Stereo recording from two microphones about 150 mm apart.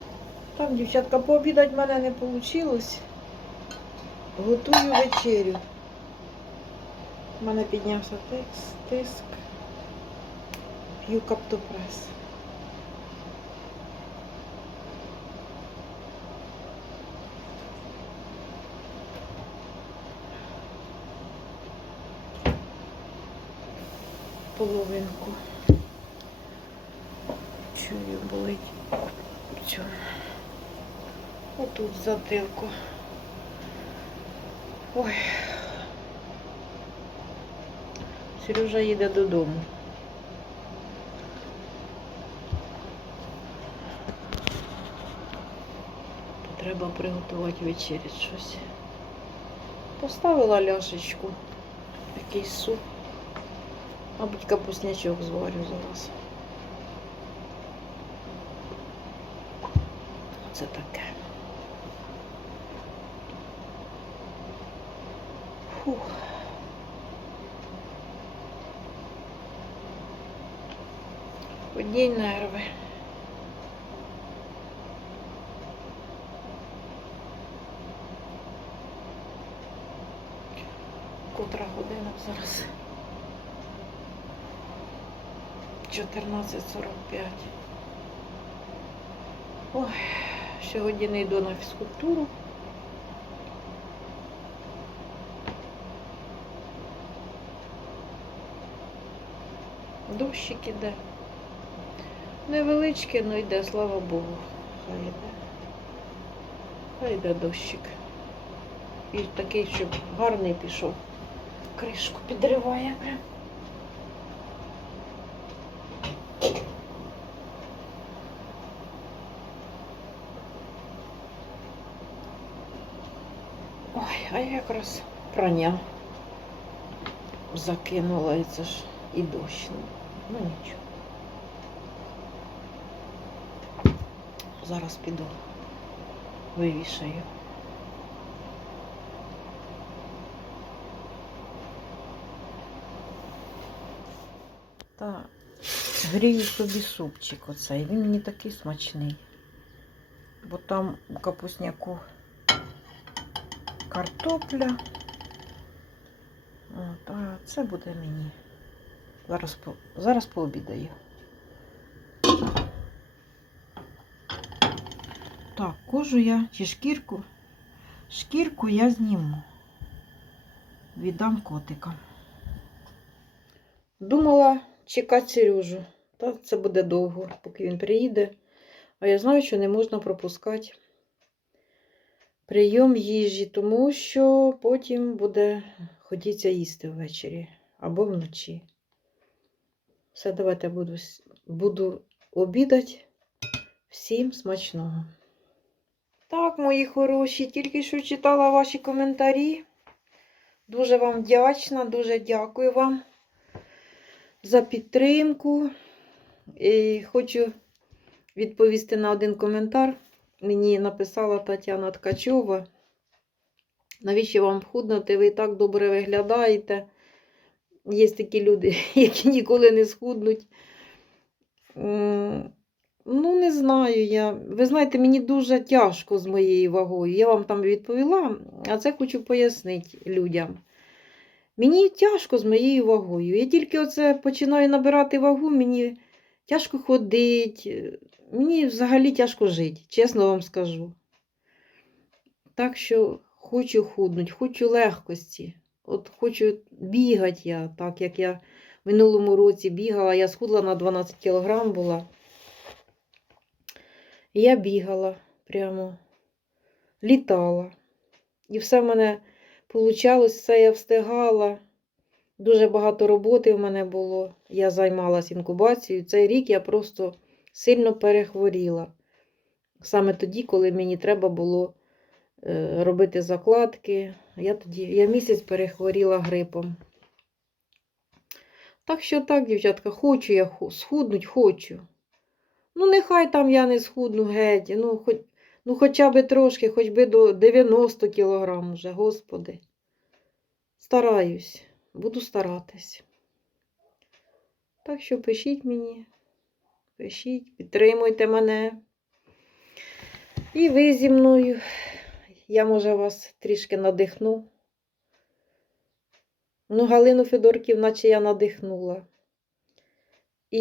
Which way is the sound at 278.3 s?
5° right (ahead or behind).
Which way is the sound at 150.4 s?
15° left (ahead or behind).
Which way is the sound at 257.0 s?
5° right (ahead or behind).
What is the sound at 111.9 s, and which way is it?
Speech, 5° right (ahead or behind).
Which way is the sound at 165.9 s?
10° left (ahead or behind).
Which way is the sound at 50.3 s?
5° right (ahead or behind).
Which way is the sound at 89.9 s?
5° right (ahead or behind).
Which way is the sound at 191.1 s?
5° right (ahead or behind).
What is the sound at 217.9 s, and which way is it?
A woman's voice, 5° right (ahead or behind).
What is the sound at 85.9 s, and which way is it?
Speech, 5° right (ahead or behind).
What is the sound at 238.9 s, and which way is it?
Speech, 5° right (ahead or behind).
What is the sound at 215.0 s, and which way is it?
A woman's voice, 5° right (ahead or behind).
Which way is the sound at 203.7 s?
5° right (ahead or behind).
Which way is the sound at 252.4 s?
10° left (ahead or behind).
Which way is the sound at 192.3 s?
Centre (ahead or behind).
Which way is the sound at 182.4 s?
5° right (ahead or behind).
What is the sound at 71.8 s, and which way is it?
Speech, 5° right (ahead or behind).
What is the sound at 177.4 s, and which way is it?
Speech, 5° right (ahead or behind).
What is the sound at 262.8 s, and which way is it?
Speech, 5° right (ahead or behind).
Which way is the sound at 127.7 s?
Centre (ahead or behind).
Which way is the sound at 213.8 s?
5° right (ahead or behind).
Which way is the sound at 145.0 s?
15° left (ahead or behind).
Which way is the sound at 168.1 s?
10° left (ahead or behind).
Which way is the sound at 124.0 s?
5° right (ahead or behind).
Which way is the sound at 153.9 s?
15° left (ahead or behind).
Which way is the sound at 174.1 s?
10° right (ahead or behind).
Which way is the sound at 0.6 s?
20° right (ahead or behind).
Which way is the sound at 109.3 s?
5° right (ahead or behind).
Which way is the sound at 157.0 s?
20° left (ahead or behind).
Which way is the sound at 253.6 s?
5° right (ahead or behind).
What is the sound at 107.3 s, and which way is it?
Speech, 5° right (ahead or behind).